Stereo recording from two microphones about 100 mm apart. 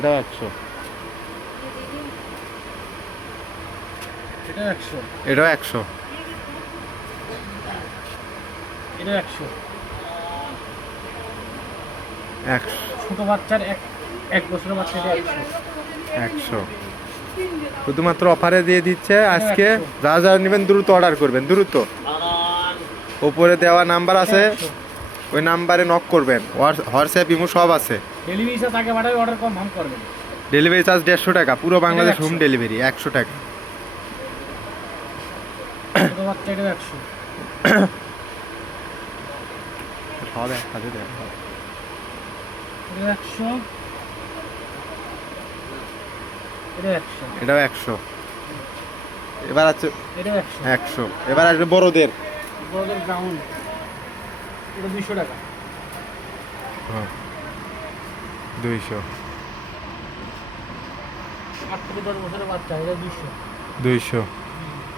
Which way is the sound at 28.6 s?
15° right (ahead or behind).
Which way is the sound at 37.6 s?
15° left (ahead or behind).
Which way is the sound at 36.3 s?
5° right (ahead or behind).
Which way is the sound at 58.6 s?
Centre (ahead or behind).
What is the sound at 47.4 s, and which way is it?
Speech, 10° left (ahead or behind).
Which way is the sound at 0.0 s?
45° left (ahead or behind).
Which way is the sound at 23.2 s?
20° left (ahead or behind).